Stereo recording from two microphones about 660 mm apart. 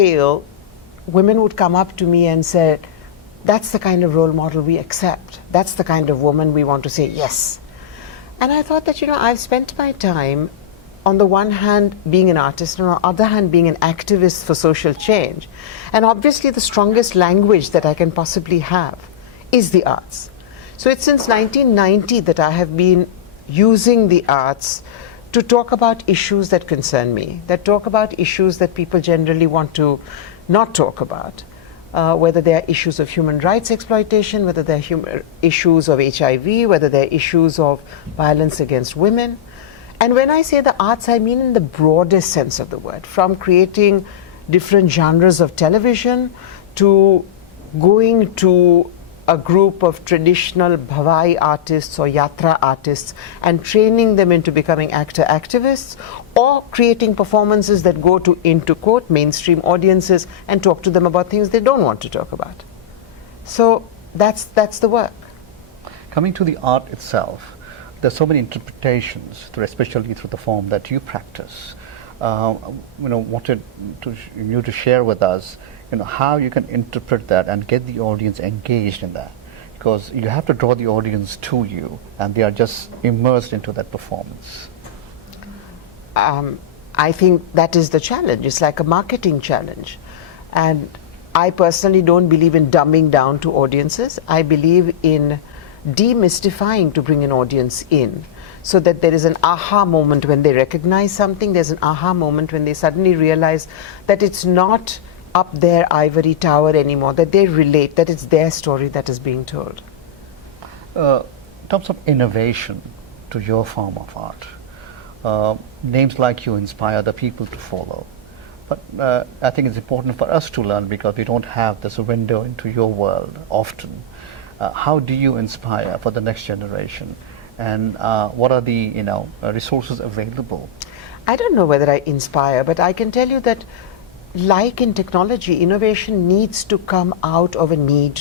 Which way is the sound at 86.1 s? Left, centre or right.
Left.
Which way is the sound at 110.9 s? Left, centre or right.
Right.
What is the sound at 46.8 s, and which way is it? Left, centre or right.
Speech, left.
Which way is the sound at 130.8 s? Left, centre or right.
Left.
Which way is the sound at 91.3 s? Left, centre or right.
Left.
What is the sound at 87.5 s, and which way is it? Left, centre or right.
A woman's voice, left.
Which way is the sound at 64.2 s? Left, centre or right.
Left.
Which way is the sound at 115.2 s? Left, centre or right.
Right.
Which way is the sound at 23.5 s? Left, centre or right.
Left.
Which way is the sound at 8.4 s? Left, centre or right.
Left.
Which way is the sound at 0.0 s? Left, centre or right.
Left.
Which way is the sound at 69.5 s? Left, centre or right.
Right.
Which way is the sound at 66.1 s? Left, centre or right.
Right.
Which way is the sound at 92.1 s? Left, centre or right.
Left.